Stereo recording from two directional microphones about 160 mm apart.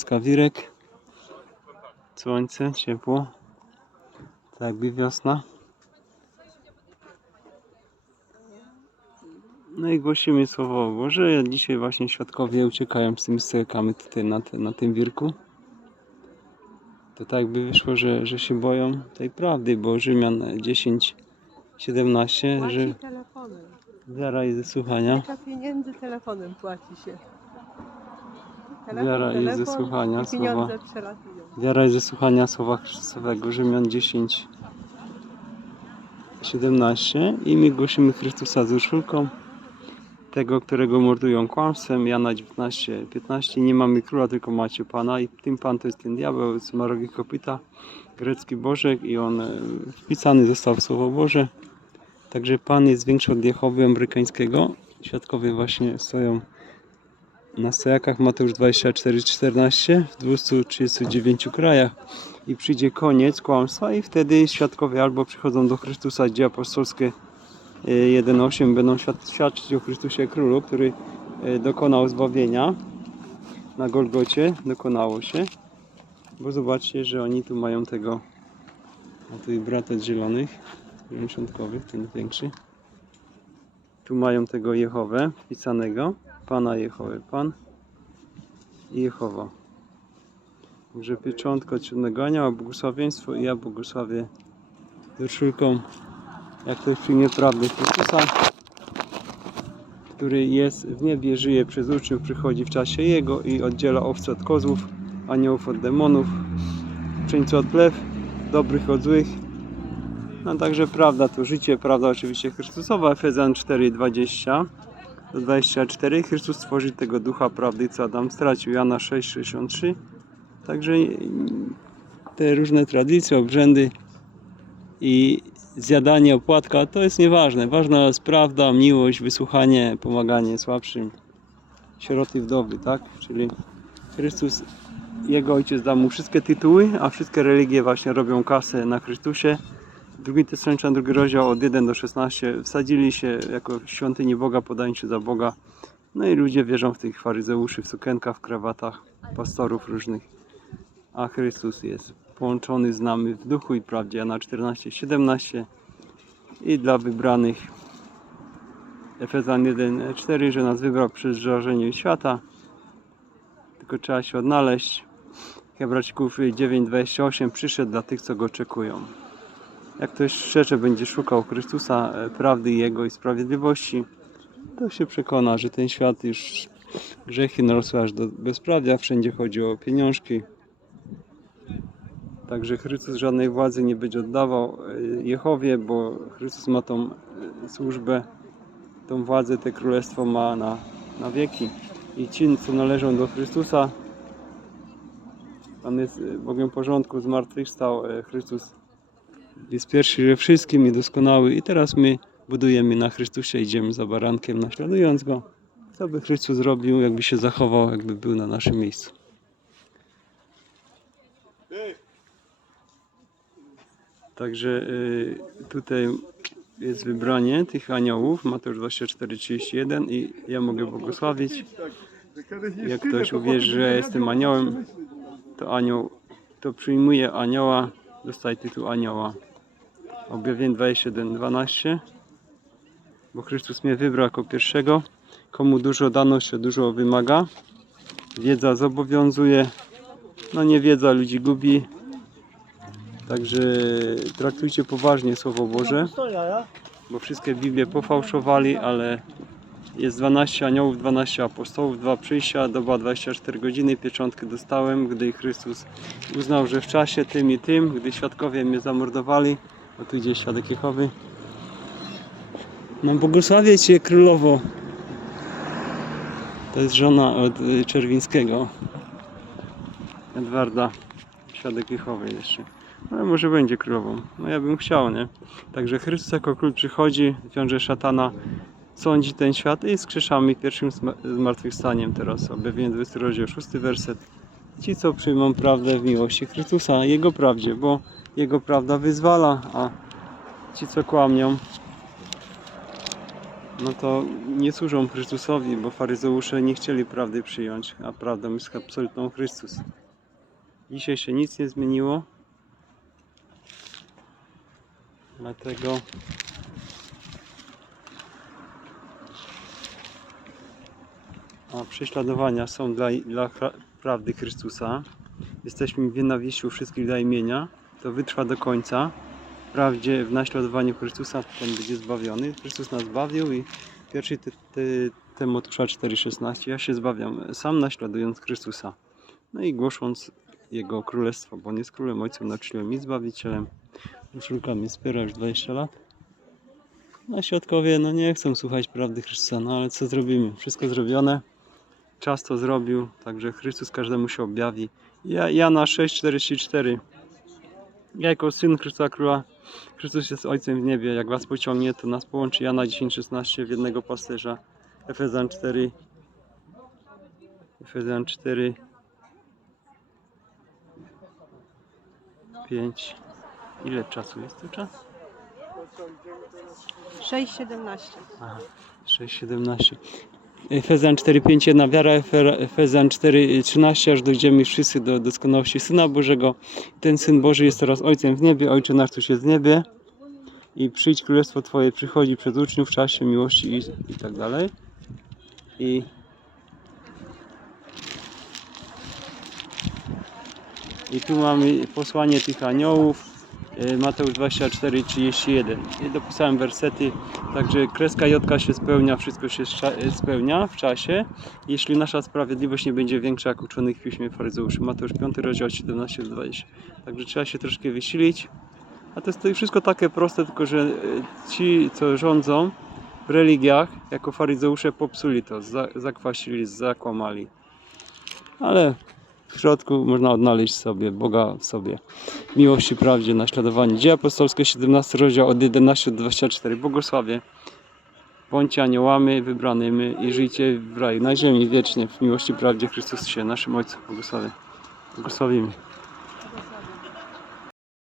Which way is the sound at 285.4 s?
35° left (ahead or behind).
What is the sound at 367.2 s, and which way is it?
Speech, 10° right (ahead or behind).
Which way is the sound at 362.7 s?
10° right (ahead or behind).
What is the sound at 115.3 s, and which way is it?
Speech, 15° right (ahead or behind).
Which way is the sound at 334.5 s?
45° left (ahead or behind).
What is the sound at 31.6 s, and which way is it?
Speech, 35° left (ahead or behind).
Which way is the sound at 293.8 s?
Centre (ahead or behind).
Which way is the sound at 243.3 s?
20° left (ahead or behind).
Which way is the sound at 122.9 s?
90° left.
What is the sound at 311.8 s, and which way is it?
Speech, centre (ahead or behind).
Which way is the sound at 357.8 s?
10° right (ahead or behind).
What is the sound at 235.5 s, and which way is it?
Speech, 25° left (ahead or behind).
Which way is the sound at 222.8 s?
10° left (ahead or behind).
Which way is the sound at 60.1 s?
45° left (ahead or behind).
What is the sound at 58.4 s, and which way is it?
Speech, 90° left.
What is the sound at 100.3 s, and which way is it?
Speech, 30° left (ahead or behind).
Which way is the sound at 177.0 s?
55° left (ahead or behind).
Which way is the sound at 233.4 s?
15° left (ahead or behind).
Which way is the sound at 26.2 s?
15° right (ahead or behind).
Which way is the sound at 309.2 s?
Centre (ahead or behind).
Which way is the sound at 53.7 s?
70° left (ahead or behind).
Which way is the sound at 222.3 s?
15° right (ahead or behind).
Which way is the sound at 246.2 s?
35° right (ahead or behind).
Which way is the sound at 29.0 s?
25° left (ahead or behind).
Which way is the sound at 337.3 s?
45° left (ahead or behind).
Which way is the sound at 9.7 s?
15° left (ahead or behind).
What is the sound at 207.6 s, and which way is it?
Speech, 70° left (ahead or behind).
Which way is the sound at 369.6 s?
35° left (ahead or behind).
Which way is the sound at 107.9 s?
80° left.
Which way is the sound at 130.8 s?
40° left (ahead or behind).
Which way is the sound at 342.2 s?
Centre (ahead or behind).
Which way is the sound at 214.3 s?
Centre (ahead or behind).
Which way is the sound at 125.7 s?
50° left (ahead or behind).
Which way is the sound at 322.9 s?
5° left (ahead or behind).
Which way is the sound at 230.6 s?
10° left (ahead or behind).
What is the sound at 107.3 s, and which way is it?
Speech, centre (ahead or behind).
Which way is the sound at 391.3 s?
10° left (ahead or behind).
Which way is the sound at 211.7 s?
40° right (ahead or behind).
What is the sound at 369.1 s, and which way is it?
Speech, 5° left (ahead or behind).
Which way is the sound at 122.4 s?
75° left (ahead or behind).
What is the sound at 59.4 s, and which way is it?
Speech, 90° left.